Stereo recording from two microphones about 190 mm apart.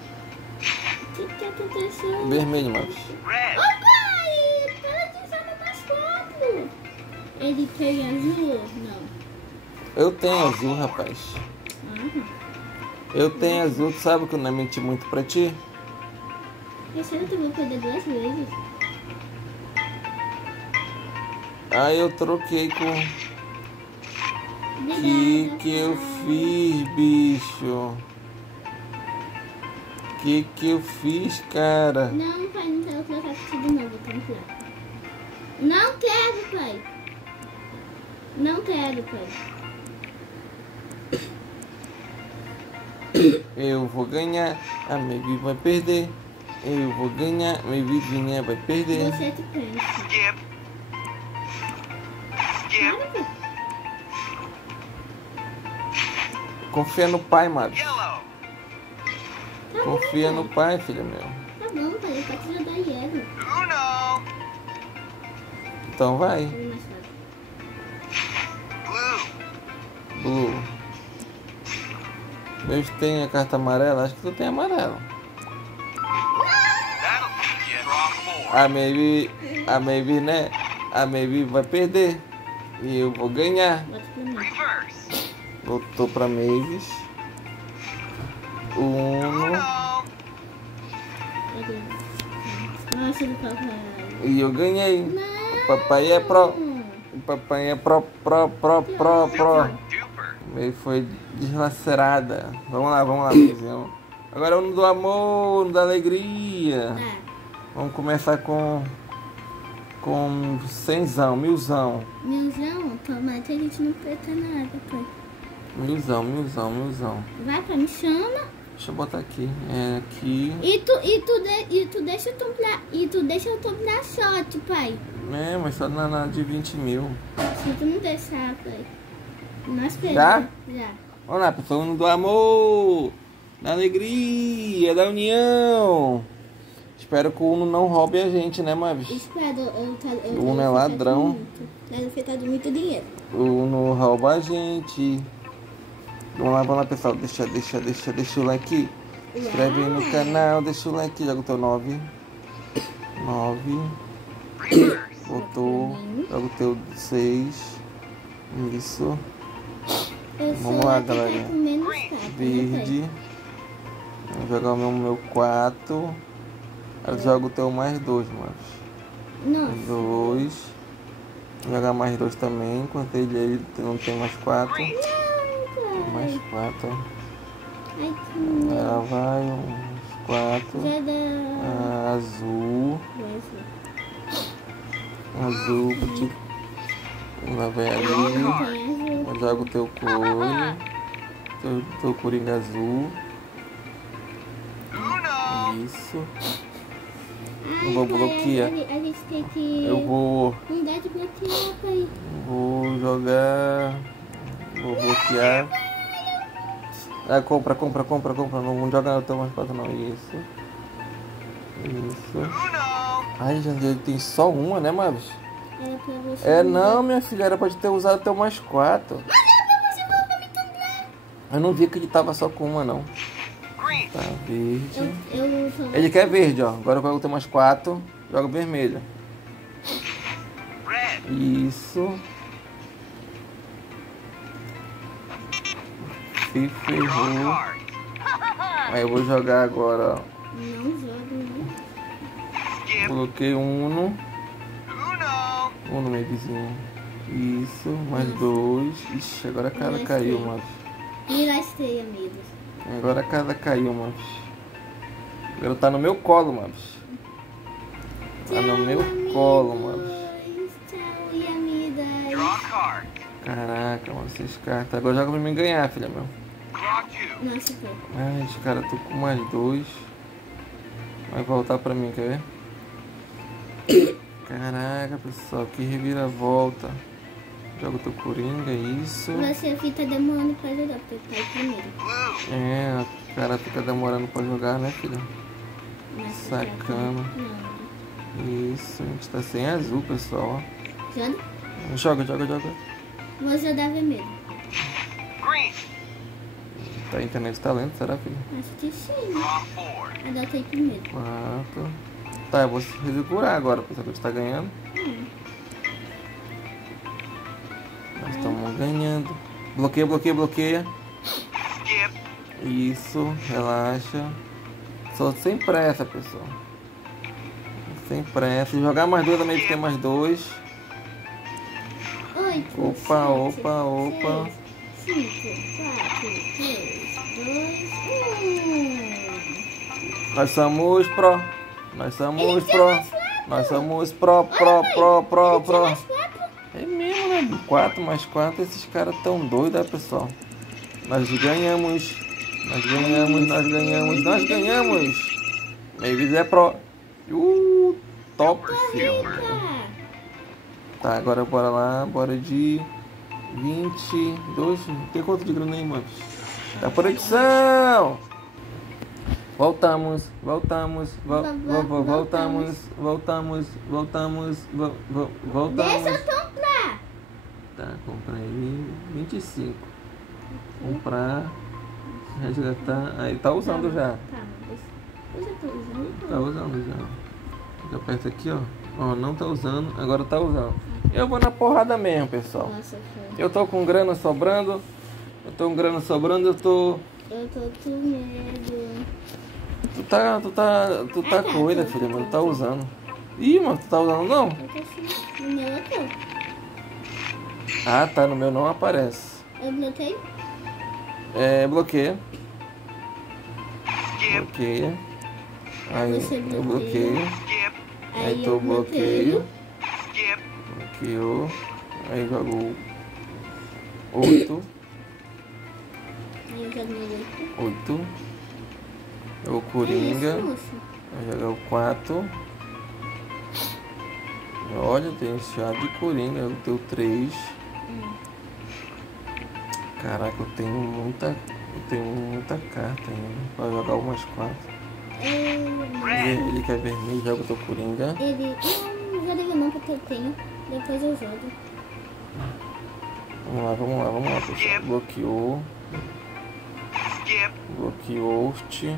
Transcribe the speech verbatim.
O que, que aconteceu? Vermelho, Marcos. Ô pai, para de usar meu mascote. Ele tem azul? Não. Eu tenho azul, rapaz. Uhum. Eu tenho azul, tu sabe que eu não menti muito pra ti? Eu sei que eu vou perder duas vezes. Aí eu troquei com... Obrigada, que que eu fiz, bicho? Que que eu fiz, cara? Não, pai, não quero trocar contigo de novo, tranquilo. Não quero, pai. Não quero, pai. Eu vou ganhar, a Maybe vai perder. Eu vou ganhar, minha vizinha vai perder. Você que pensa. Skip. Skip. Confia no pai, Mário. Tá Confia bom, no pai, filha meu. Tá bom, pai, eu posso ajudar ele. Então vai. Blue. Blue. Deus tem a carta amarela? Acho que tu tem amarela. A Maybe, a Maybe, né? A Maybe vai perder. E eu vou ganhar. Voltou pra Mavis. Um. E eu ganhei. O papai é pro. O papai é pro, pro, pro, pro, pro. Meio foi deslacerada. Vamos lá, vamos lá, vizinho. Agora é o do amor, o da alegria. Vamos começar com com cenzão, milzão. Milzão? Tomate a gente não aperta nada, pai. Milzão, milzão, milzão. Vai, pai, me chama. Deixa eu botar aqui. É aqui. E tu, e tu, de, e tu deixa eu tomar. E tu deixa eu tomar shot, pai. É, mas só na, na de vinte mil. Se tu não deixar, pai. Nós perdemos. Já? Já. Vamos lá, falando do amor, da alegria, da união. Espero que o Uno não roube a gente, né, Mavis? Espero. Eu, eu, eu, o Uno é ladrão. Deve afetar muito dinheiro. O Uno rouba a gente. Vamos lá, vamos lá, pessoal. Deixa, deixa, deixa, deixa o like. Se inscreve aí no canal, deixa o like. Joga o teu nove. nove. Botou. Joga o teu seis. Isso. Vamos lá, galera. Verde. Vou jogar o meu, meu quatro. Aí joga o teu mais dois, mano. Dois. Vou jogar mais dois também. Enquanto ele aí não tem mais quatro. Mais quatro. Ela vai, uns quatro. Ah, azul. Azul. Ela vai ali. Joga o teu couro. Teu, teu coringa azul. Isso. Eu vou bloquear. A gente tem que... Eu vou... Não dá de bloquear, pai. Vou jogar... Vou bloquear. Ah, compra, compra, compra, compra. Não vou jogar no teu mais quatro não. Isso. Isso. Ai, já tem só uma, né, Mavis? Era pra você. É não, minha filha. Era pra te ter usado o teu mais quatro. Mas era pra você não pra me também. Eu não vi que ele tava só com uma, não. Tá, verde. Eu, eu Ele quer verde, ó. Agora eu vou ter mais quatro. Joga vermelho. Isso. Se ferrou. Aí eu vou jogar agora, ó. Não joga, não. Coloquei Uno. Uno, meguizinho. Isso, mais dois. Ixi, agora a cara caiu, mano. E lastei, amigos. Agora a cara caiu, mano. Agora tá no meu colo, mano. Tá no meu colo, mano. Tchau, e amigas. Caraca, mano, esses caras. Agora joga pra mim ganhar, filha meu. Nossa, pô. Ai, esse cara, tô com mais dois. Vai voltar pra mim, quer ver? Caraca, pessoal, que reviravolta. Joga o teu Coringa, isso. Você fica demorando pra jogar, porque tá primeiro. É, o cara fica demorando pra jogar, né, filha? Sacana. Isso, a gente tá sem azul, pessoal. Joga? Joga, joga, joga. Vou jogar vermelho. Tá, a internet tá lenta, será, filha? Acho que sim. Adotei primeiro. Quatro. Tá, eu vou se recurar agora, pessoal, que a gente tá ganhando. Hum. Nós estamos hum. ganhando. Bloqueia, bloqueia, bloqueia. Isso, relaxa. Só sem pressa, pessoal. Sem pressa. Jogar mais dois também, tem mais dois. Oito, opa, sete, opa, opa. Seis, cinco, quatro, três, dois, um. Nós somos pro. Nós somos pro. Nós somos pro, pro, pro, pro, pro. É mesmo, né? quatro mais quatro, esses caras tão doidos, né, pessoal? Nós ganhamos. Nós ganhamos, nós ganhamos, nós ganhamos. Mavis é pro. Uh, top, filho. Tá, agora bora lá. Bora de vinte e dois. Tem quanto de grana aí, mano? Da produção! Voltamos, voltamos, vo vo vo voltamos, voltamos, voltamos, vo vo voltamos. Deixa eu comprar. Tá, compra aí. vinte e cinco. Comprar. Resgatar. Aí tá usando já. Tá, eu já tô usando. Tá usando já. Eu aperto aqui, ó. Ó, não tá usando, agora tá usando. Eu vou na porrada mesmo, pessoal. Nossa, eu tô com grana sobrando. Eu tô com grana sobrando, eu tô. Eu tô com medo. Tu tá, tu tá, tu tá coisa, filha, mano, tá usando. Ih, mano, tu tá usando não? Eu tô sim, no meu eu tô. Ah, tá, no meu não aparece. Eu bloqueei? É, bloqueia. Bloqueia. Aí, eu bloqueio. Aí tu bloqueio. Bloqueou. Aí jogou oito. Aí eu jogo oito. Oito. O Coringa. Vai jogar o quatro. Olha, tem chave de Coringa. Eu tenho três. Hum. Caraca, eu tenho muita. Eu tenho muita carta ainda. Vai jogar umas quatro. É... Ele quer vermelho, joga o teu Coringa. Ele. Não joga não, porque eu tenho. Depois eu jogo. Vamos lá, vamos lá, vamos lá, pessoal. Bloqueou. Bloqueou-te.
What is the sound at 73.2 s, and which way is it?
A man's voice, 35° left (ahead or behind).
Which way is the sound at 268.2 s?
5° left (ahead or behind).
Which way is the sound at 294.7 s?
Centre (ahead or behind).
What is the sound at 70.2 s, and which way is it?
Speech, 25° left (ahead or behind).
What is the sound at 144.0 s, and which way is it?
Speech, 25° left (ahead or behind).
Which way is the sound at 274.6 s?
5° left (ahead or behind).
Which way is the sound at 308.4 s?
5° left (ahead or behind).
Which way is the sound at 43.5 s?
25° left (ahead or behind).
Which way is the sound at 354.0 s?
10° left (ahead or behind).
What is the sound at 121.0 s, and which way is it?
A child's voice, 60° left (ahead or behind).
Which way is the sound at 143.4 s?
5° left (ahead or behind).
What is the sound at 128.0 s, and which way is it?
A child's voice, 65° left (ahead or behind).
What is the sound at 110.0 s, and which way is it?
Speech, 15° left (ahead or behind).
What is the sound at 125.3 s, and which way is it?
Speech, 15° left (ahead or behind).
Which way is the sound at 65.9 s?
20° left (ahead or behind).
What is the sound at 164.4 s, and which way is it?
Speech, 15° left (ahead or behind).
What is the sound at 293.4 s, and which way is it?
A woman's voice, 50° left (ahead or behind).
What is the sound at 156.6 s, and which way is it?
Speech, 15° left (ahead or behind).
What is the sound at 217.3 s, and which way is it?
Speech, 20° left (ahead or behind).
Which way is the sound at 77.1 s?
Centre (ahead or behind).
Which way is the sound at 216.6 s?
20° left (ahead or behind).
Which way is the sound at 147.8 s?
20° left (ahead or behind).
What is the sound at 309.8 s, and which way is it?
A man's voice, 5° left (ahead or behind).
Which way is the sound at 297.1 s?
5° left (ahead or behind).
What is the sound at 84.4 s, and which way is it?
Speech, centre (ahead or behind).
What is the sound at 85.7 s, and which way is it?
Speech, 20° left (ahead or behind).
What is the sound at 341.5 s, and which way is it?
Speech, 5° left (ahead or behind).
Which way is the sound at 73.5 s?
25° left (ahead or behind).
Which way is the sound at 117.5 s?
65° left (ahead or behind).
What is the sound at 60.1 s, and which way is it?
Speech, 25° left (ahead or behind).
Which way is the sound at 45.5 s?
35° left (ahead or behind).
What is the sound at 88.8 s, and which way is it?
Speech, 25° left (ahead or behind).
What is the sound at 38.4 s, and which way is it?
A woman's voice, 60° left (ahead or behind).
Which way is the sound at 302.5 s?
5° left (ahead or behind).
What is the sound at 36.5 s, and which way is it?
A woman's voice, 60° left (ahead or behind).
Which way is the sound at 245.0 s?
Centre (ahead or behind).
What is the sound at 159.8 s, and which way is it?
Music, 20° left (ahead or behind).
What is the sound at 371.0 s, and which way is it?
Speech, 15° left (ahead or behind).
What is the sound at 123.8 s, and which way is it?
A child's voice, 55° left (ahead or behind).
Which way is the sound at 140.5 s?
20° left (ahead or behind).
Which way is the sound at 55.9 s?
Centre (ahead or behind).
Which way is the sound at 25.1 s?
30° left (ahead or behind).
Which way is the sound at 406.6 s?
Centre (ahead or behind).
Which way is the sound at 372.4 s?
20° left (ahead or behind).